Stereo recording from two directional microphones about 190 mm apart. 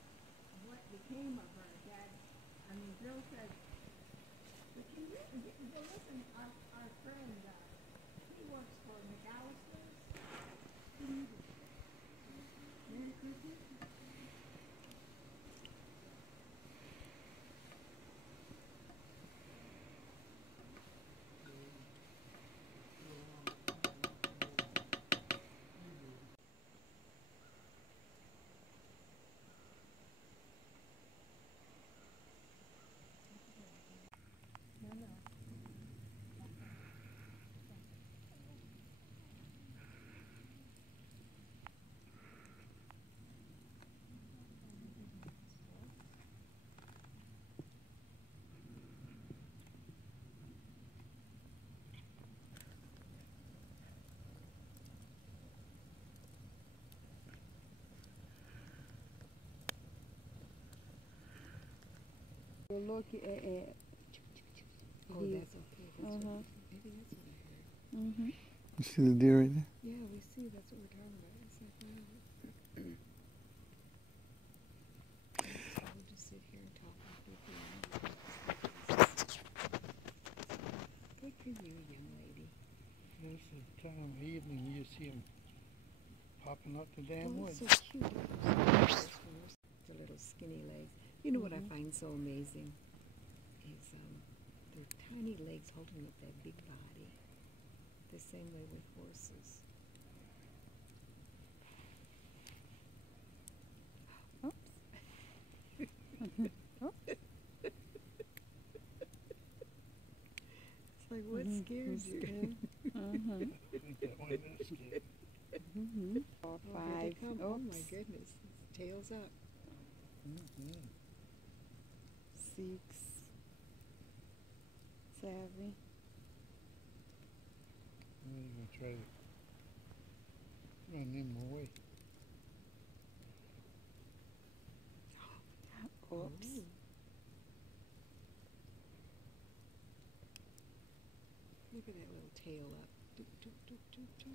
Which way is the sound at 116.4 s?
30° left (ahead or behind).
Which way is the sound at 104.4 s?
25° left (ahead or behind).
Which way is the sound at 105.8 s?
25° left (ahead or behind).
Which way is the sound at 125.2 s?
35° left (ahead or behind).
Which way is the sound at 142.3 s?
40° left (ahead or behind).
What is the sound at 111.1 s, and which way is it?
Speech, 30° left (ahead or behind).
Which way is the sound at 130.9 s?
45° left (ahead or behind).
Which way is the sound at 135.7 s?
30° left (ahead or behind).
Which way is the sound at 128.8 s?
40° left (ahead or behind).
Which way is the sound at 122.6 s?
35° left (ahead or behind).